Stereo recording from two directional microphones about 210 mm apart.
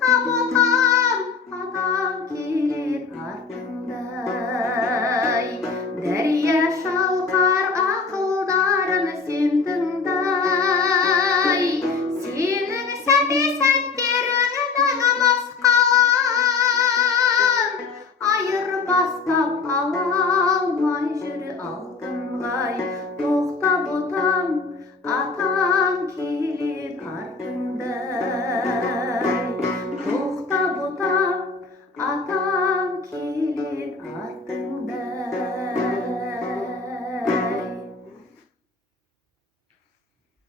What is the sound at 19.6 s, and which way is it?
Child singing, 15° right (ahead or behind).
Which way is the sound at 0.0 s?
15° right (ahead or behind).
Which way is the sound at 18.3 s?
15° right (ahead or behind).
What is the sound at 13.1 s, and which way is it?
Music, 15° right (ahead or behind).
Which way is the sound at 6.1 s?
15° right (ahead or behind).